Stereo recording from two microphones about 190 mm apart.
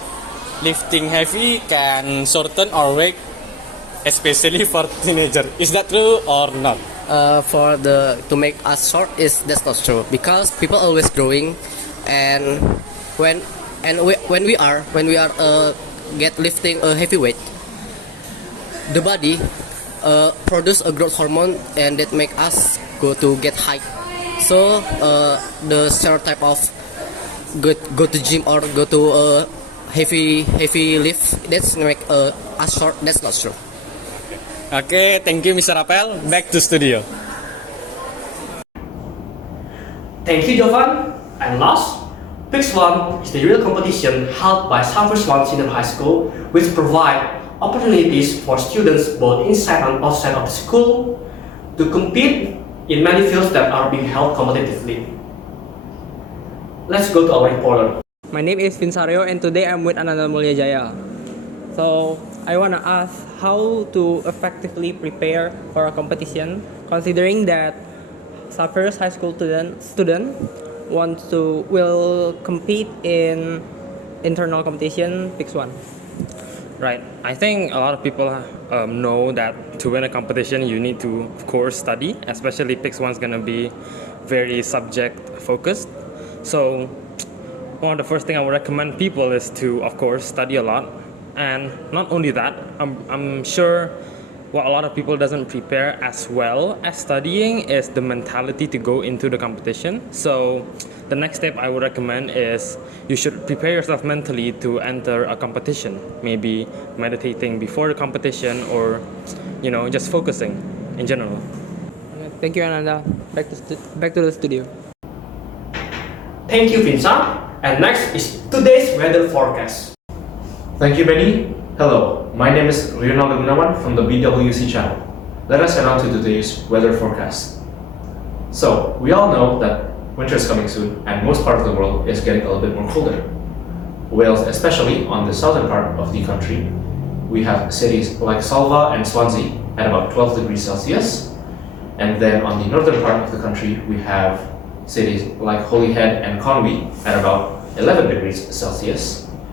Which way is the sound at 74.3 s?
60° right (ahead or behind).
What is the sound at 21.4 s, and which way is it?
Speech, 60° left (ahead or behind).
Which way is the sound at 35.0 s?
45° left (ahead or behind).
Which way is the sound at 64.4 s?
40° right (ahead or behind).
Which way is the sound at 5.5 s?
30° left (ahead or behind).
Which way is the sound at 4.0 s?
5° left (ahead or behind).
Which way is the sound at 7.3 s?
55° left (ahead or behind).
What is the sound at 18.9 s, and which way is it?
Speech, 65° left (ahead or behind).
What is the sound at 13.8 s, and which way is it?
Speech, 60° left (ahead or behind).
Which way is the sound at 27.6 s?
65° left (ahead or behind).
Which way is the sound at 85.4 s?
55° right (ahead or behind).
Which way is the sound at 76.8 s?
60° right (ahead or behind).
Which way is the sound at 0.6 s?
10° left (ahead or behind).